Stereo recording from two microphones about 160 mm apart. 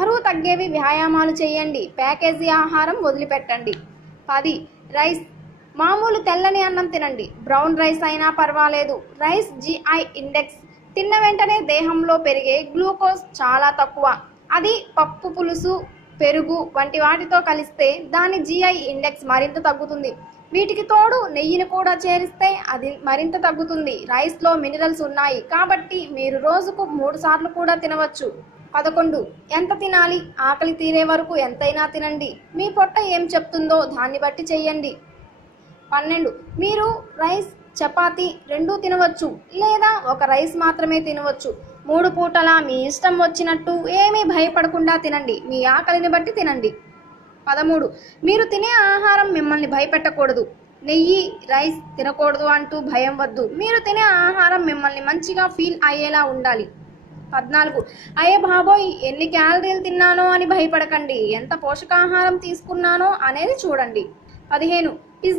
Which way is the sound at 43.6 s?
20° right (ahead or behind).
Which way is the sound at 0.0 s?
15° right (ahead or behind).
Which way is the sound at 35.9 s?
20° right (ahead or behind).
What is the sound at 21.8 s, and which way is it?
A woman's voice, 20° right (ahead or behind).